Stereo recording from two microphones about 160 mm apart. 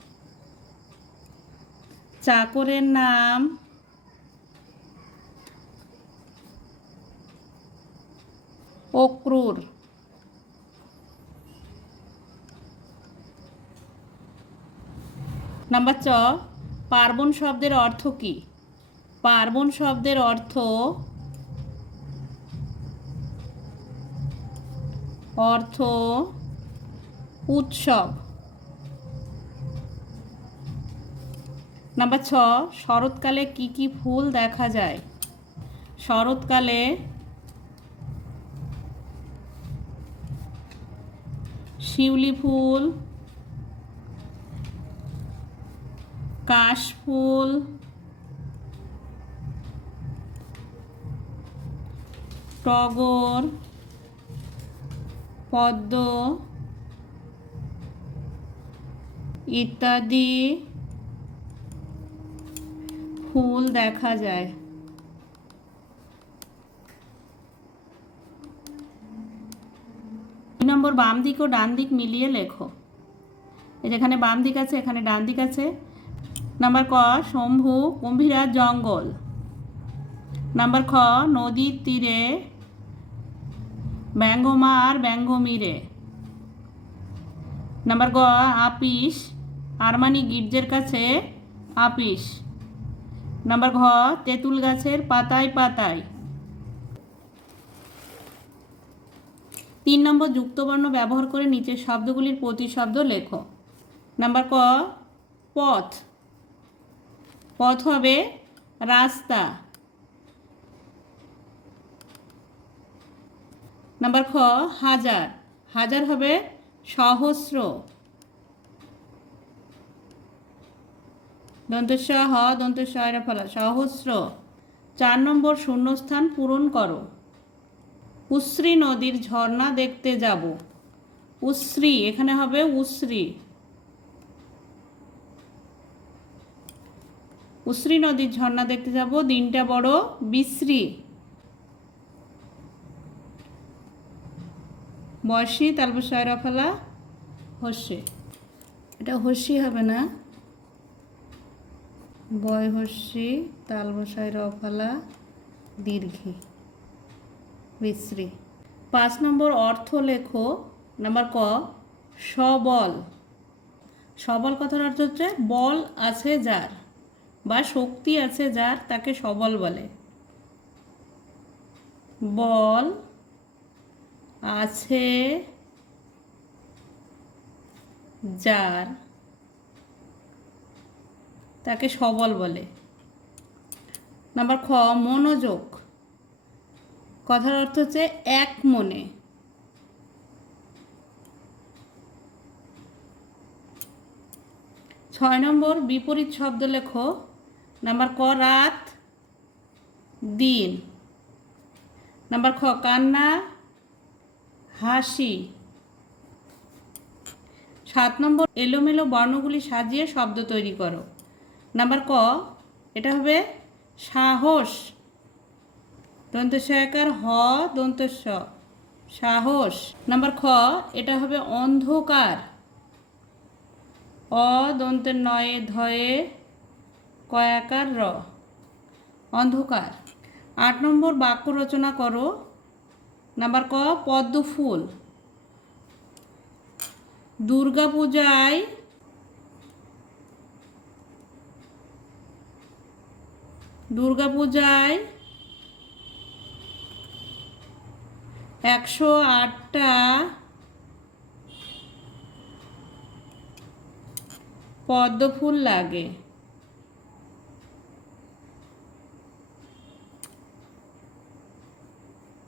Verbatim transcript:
চাকরের নাম অক্রুর। নাম্বার চ, পার্বণ শব্দের অর্থ কি? পার্বণ শব্দের অর্থ অর্থ উৎসব। নাম্বার ছ, শরৎকালে কি কি ফুল দেখা যায়? শরৎকালে শিউলি ফুল, কাশফুল, টগর, পদ্ম ইত্যাদি ফুল দেখা যায়। দুই নম্বর, বাম দিক ও ডান দিক মিলিয়ে লেখো। এই যেখানে বাম দিক আছে, এখানে ডান দিক আছে। নাম্বার ক, শম্ভু গম্ভীরা জঙ্গল। নাম্বার খ, নদীর তীরে ব্যঙ্গমা আর ব্যঙ্গমীরে। নাম্বার গ, আপিস আরমানি গির্জের কাছে আপিস। নাম্বার ঘ, তেঁতুল গাছের পাতায় পাতায়। তিন নম্বর, যুক্তবর্ণ ব্যবহার করে নিচের শব্দগুলির প্রতিশব্দ লেখো। নাম্বার ক, পথ। পথ হবে রাস্তা। নাম্বার খ, হাজার। হাজার হবে সহস্র। দন্তস্ব হ দন্তস্ব এরা ফলা সহস্র। চার নম্বর, শূন্যস্থান পূরণ করো। উশ্রী নদীর ঝর্ণা দেখতে যাব। উশ্রী এখানে হবে উশ্রী। উশ্রী নদীর ঝর্ণা দেখতে যাব, দিনটা বড় বিশ্রী। বর্ষী তারপর শয়রা ফেলা হস্যে, এটা হস্যি হবে না, বয় হস্যি তালবসায় রফালা দীর্ঘী বিশ্রী। পাঁচ নম্বর, অর্থ লেখো। নাম্বার ক, সবল। সবল কথার অর্থ হচ্ছে বল আছে যার বা শক্তি আছে যার, তাকে সবল বলে। বল আছে যার, তাকে সবল বলে। নাম্বার খ, মনোযোগ। কথার অর্থ হচ্ছে এক মনে। ছয় নম্বর, বিপরীত শব্দ লেখো। নাম্বার ক, রাত দিন। নাম্বার খ, কান্না হাসি। সাত নম্বর, এলোমেলো বর্ণগুলি সাজিয়ে শব্দ তৈরি করো। নাম্বার ক, এটা হবে সাহস। দন্তস্বয়কার হ দন্তস্ব সাহস। নাম্বার খ, এটা হবে অন্ধকার। অ দন্তের নয়ে ধয়ে কয়াকার র অন্ধকার। আট নম্বর, বাক্য রচনা করো। নাম্বার ক, পদ্ম ফুল। দুর্গা পূজায় দুর্গা পূজায় একশো আটটা পদ্ম ফুল লাগে।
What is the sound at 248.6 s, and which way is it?
Speech, 35° left (ahead or behind).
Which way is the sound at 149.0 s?
50° left (ahead or behind).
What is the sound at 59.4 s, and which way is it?
A woman's voice, 45° left (ahead or behind).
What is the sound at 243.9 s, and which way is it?
Speech, 35° left (ahead or behind).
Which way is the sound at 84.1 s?
30° left (ahead or behind).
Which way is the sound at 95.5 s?
25° left (ahead or behind).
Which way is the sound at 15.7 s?
40° left (ahead or behind).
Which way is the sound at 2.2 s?
40° left (ahead or behind).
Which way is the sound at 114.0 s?
40° left (ahead or behind).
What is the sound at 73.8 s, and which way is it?
Speech, 25° left (ahead or behind).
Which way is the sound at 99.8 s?
35° left (ahead or behind).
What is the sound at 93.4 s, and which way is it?
Speech, 25° left (ahead or behind).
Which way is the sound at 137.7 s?
40° left (ahead or behind).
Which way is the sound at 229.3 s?
35° left (ahead or behind).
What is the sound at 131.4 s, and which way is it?
A woman's voice, 40° left (ahead or behind).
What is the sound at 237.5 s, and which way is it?
Speech, 35° left (ahead or behind).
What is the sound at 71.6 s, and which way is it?
A woman's voice, 25° left (ahead or behind).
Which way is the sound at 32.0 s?
40° left (ahead or behind).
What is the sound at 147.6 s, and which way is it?
Speech, 35° left (ahead or behind).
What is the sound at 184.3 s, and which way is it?
A woman's voice, 40° left (ahead or behind).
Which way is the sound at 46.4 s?
35° left (ahead or behind).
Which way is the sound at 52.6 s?
40° left (ahead or behind).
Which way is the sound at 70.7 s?
25° left (ahead or behind).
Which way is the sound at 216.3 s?
40° left (ahead or behind).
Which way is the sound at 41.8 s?
35° left (ahead or behind).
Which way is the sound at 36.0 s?
40° left (ahead or behind).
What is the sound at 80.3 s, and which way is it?
Speech, 30° left (ahead or behind).